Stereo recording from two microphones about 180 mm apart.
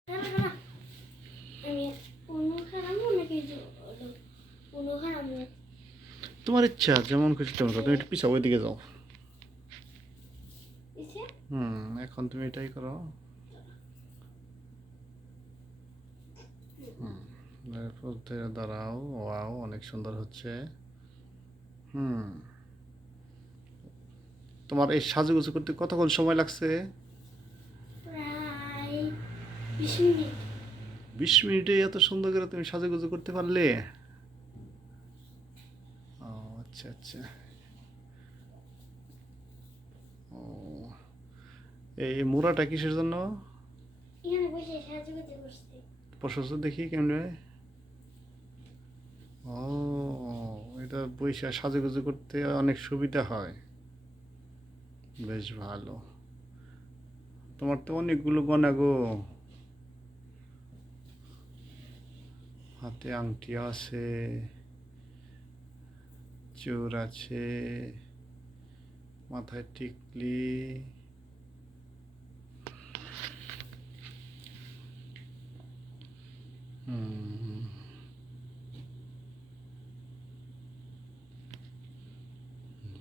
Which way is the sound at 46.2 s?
Centre (ahead or behind).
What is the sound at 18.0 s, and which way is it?
Speech, 10° right (ahead or behind).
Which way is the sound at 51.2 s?
Centre (ahead or behind).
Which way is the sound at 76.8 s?
5° right (ahead or behind).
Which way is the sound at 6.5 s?
20° right (ahead or behind).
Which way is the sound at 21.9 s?
15° right (ahead or behind).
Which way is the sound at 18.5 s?
Centre (ahead or behind).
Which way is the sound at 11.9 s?
10° right (ahead or behind).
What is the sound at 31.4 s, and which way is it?
A man's voice, 5° right (ahead or behind).